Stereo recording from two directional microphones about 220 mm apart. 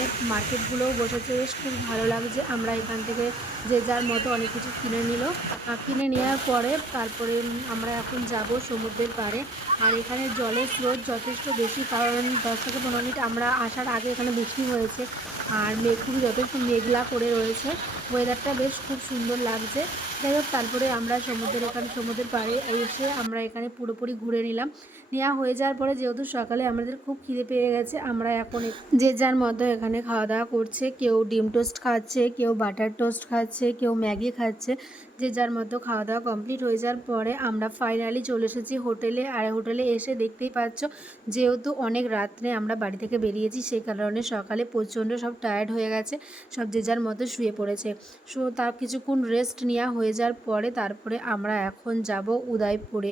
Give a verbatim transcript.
মার্কেটগুলোও বসেছে, বেশ খুব ভালো লাগছে। আমরা এখান থেকে যে যার মতো অনেক কিছু কিনে নিল। কিনে নেওয়ার পরে তারপরে আমরা এখন যাব সমুদ্রের পাড়ে। আর এখানে জলের স্রোত যথেষ্ট বেশি, কারণ দশ থেকে পনেরো মিনিট আমরা আসার আগে এখানে বৃষ্টি হয়েছে। আর মেঘ খুবই যথেষ্ট মেঘলা করে রয়েছে, ওয়েদারটা বেশ খুব সুন্দর লাগছে। যাই হোক, তারপরে আমরা সমুদ্রের এখানে সমুদ্রের পাড়ে এসে আমরা এখানে পুরোপুরি ঘুরে নিলাম। নেওয়া হয়ে যাওয়ার পরে যেহেতু সকালে আমাদের খুব খিদে পেয়ে গেছে, আমরা এখন যে যার মতো এখানে খাওয়া দাওয়া করছে। কেউ ডিম টোস্ট খাচ্ছে, কেউ বাটার টোস্ট খাচ্ছে, কেউ ম্যাগি খাচ্ছে। যে যার মতো খাওয়া দাওয়া কমপ্লিট হয়ে যাওয়ার পরে আমরা ফাইনালি চলে এসেছি হোটেলে। আর হোটেলে এসে দেখতেই পাচ্ছ, যেহেতু অনেক রাত্রে আমরা বাড়ি থেকে বেরিয়েছি, সেই কারণে সকালে প্রচণ্ড সব টায়ার্ড হয়ে গেছে, সব যে যার মতো শুয়ে পড়েছে। সো তার কিছুক্ষণ রেস্ট নেওয়া হয়ে যাওয়ার পরে তারপরে আমরা এখন যাব উদয়পুরে।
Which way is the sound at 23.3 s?
10° right (ahead or behind).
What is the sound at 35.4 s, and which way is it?
A woman's voice, 5° right (ahead or behind).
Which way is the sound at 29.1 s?
10° right (ahead or behind).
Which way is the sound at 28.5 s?
20° right (ahead or behind).